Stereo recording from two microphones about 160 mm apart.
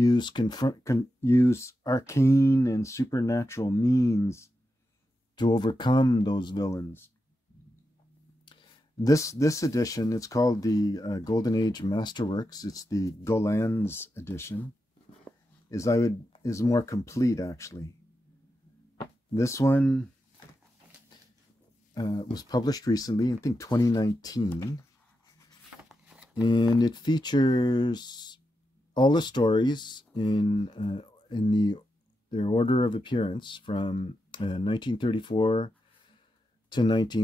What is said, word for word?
use confront con, use arcane and supernatural means to overcome those villains. This this edition, it's called the uh, Golden Age Masterworks. It's the Golan's edition. Is I would is more complete actually. This one uh, was published recently, I think twenty nineteen, and it features all the stories in uh, in the their order of appearance from uh, nineteen thirty-four to nineteen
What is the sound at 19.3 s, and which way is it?
Speech, 20° left (ahead or behind).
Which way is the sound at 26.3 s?
25° left (ahead or behind).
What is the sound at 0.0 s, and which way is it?
Speech, 25° left (ahead or behind).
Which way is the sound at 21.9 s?
25° left (ahead or behind).